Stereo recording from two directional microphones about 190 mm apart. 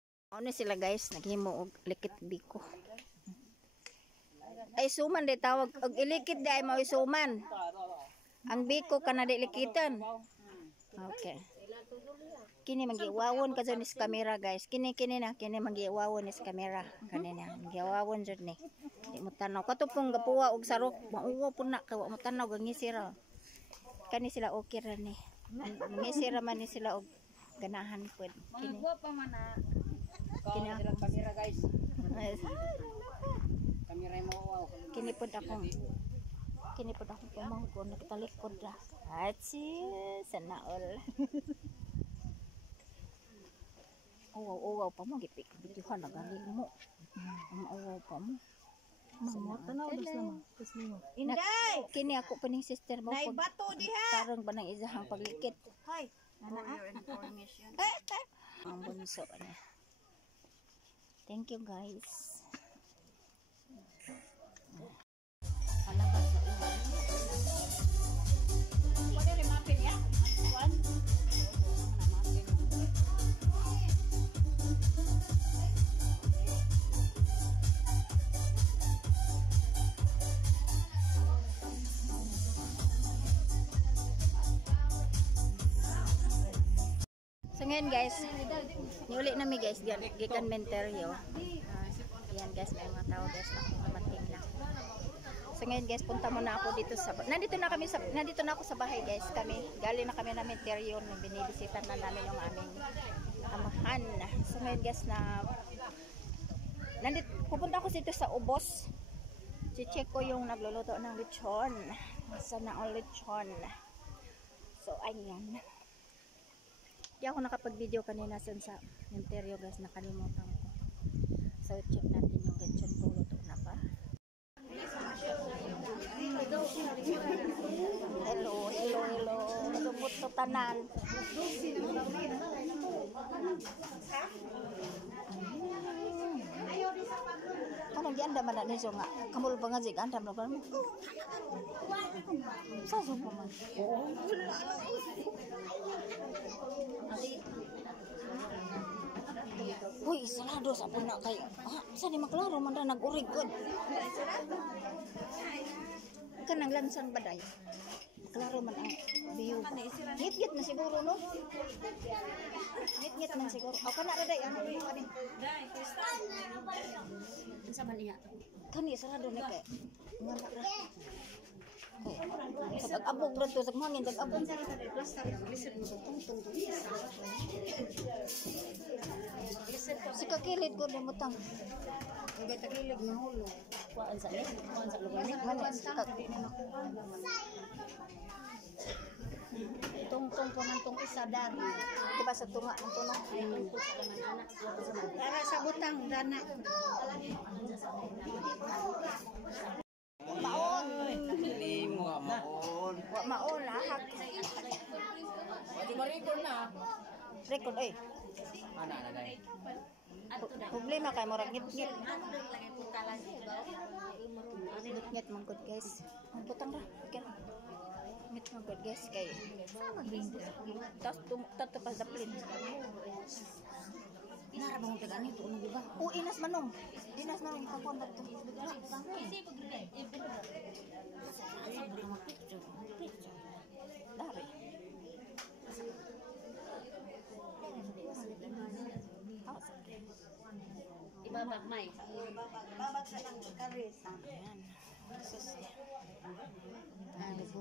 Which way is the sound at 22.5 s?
Centre (ahead or behind).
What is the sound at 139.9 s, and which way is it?
Speech, 5° left (ahead or behind).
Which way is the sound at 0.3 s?
Centre (ahead or behind).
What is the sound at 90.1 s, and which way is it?
A woman's voice, centre (ahead or behind).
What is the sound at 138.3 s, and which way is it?
Speech, centre (ahead or behind).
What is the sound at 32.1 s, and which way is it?
Speech, 5° left (ahead or behind).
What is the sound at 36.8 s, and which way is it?
Speech, centre (ahead or behind).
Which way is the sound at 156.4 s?
35° left (ahead or behind).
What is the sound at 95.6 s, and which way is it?
A woman's voice, centre (ahead or behind).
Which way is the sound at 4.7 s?
Centre (ahead or behind).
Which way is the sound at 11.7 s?
20° right (ahead or behind).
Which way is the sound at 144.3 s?
60° right (ahead or behind).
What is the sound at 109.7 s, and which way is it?
A woman's voice, 5° left (ahead or behind).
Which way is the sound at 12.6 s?
5° left (ahead or behind).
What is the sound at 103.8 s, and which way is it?
Speech, 5° left (ahead or behind).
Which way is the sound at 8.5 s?
5° left (ahead or behind).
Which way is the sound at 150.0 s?
15° left (ahead or behind).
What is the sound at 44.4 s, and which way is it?
A woman's voice, 5° left (ahead or behind).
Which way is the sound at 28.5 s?
45° left (ahead or behind).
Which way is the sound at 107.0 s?
5° left (ahead or behind).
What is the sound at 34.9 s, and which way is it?
Speech, centre (ahead or behind).